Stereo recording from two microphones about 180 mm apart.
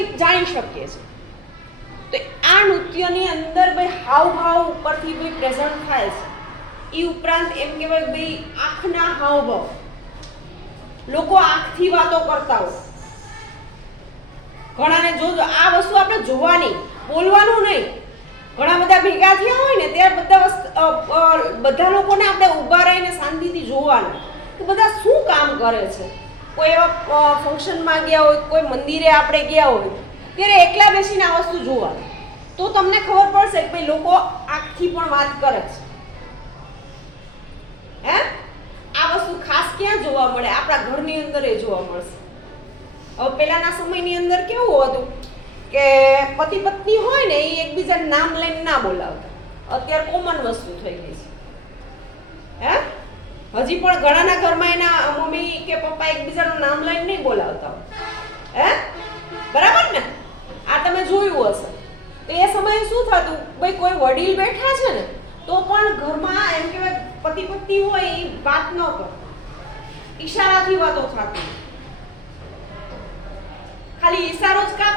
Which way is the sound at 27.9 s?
10° left (ahead or behind).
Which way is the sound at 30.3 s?
30° right (ahead or behind).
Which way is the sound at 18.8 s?
35° left (ahead or behind).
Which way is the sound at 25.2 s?
35° left (ahead or behind).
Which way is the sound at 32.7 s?
25° right (ahead or behind).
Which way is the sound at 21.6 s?
35° left (ahead or behind).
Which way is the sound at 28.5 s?
Centre (ahead or behind).